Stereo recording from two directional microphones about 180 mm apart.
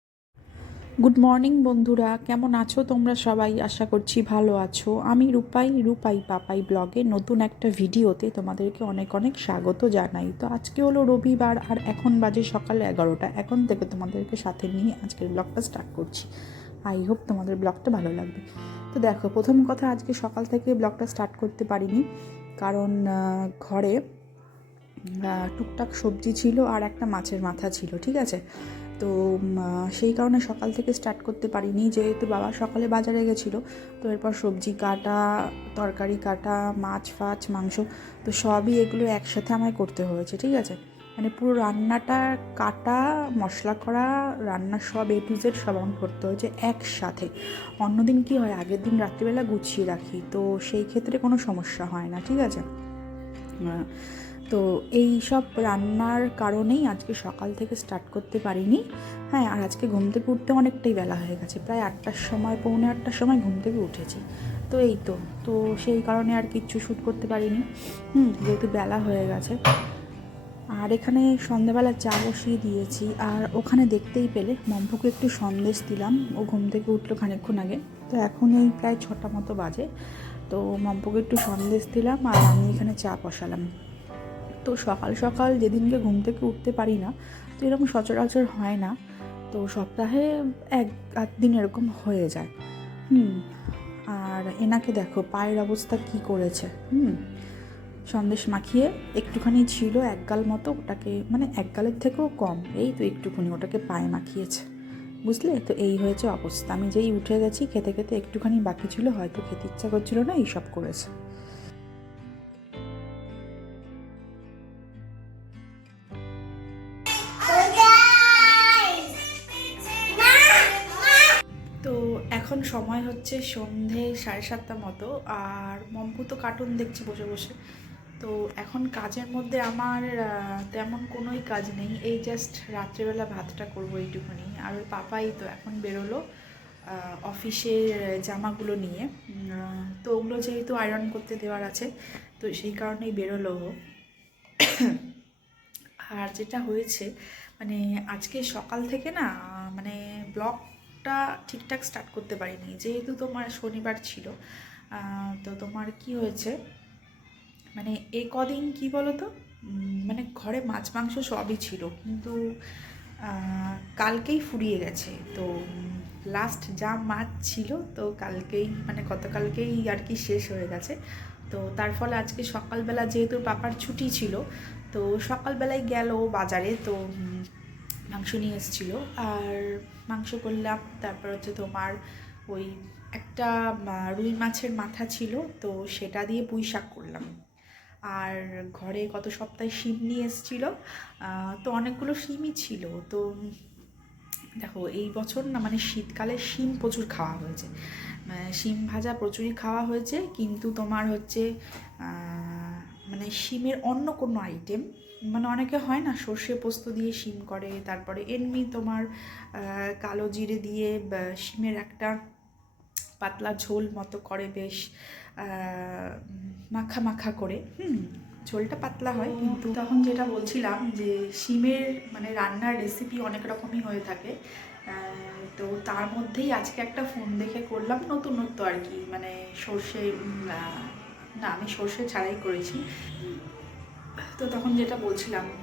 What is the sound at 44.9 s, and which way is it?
A woman's voice, centre (ahead or behind).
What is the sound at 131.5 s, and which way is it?
Speech, 5° right (ahead or behind).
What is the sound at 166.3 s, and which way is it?
A woman's voice, 5° right (ahead or behind).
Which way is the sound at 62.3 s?
Centre (ahead or behind).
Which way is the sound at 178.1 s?
Centre (ahead or behind).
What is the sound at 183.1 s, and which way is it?
A woman's voice, centre (ahead or behind).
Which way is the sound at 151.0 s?
Centre (ahead or behind).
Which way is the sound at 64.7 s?
10° left (ahead or behind).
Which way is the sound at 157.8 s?
5° right (ahead or behind).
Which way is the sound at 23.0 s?
20° left (ahead or behind).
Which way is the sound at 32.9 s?
25° left (ahead or behind).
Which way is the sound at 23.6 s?
20° left (ahead or behind).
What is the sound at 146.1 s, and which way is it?
A woman's voice, 5° right (ahead or behind).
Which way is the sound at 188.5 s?
Centre (ahead or behind).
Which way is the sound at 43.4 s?
15° left (ahead or behind).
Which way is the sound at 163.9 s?
Centre (ahead or behind).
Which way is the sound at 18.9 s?
20° left (ahead or behind).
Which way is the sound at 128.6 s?
5° right (ahead or behind).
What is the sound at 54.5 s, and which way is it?
Speech, 15° left (ahead or behind).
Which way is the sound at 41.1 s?
Centre (ahead or behind).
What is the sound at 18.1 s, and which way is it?
Speech, centre (ahead or behind).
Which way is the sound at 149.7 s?
Centre (ahead or behind).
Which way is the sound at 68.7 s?
10° left (ahead or behind).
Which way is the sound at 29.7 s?
20° left (ahead or behind).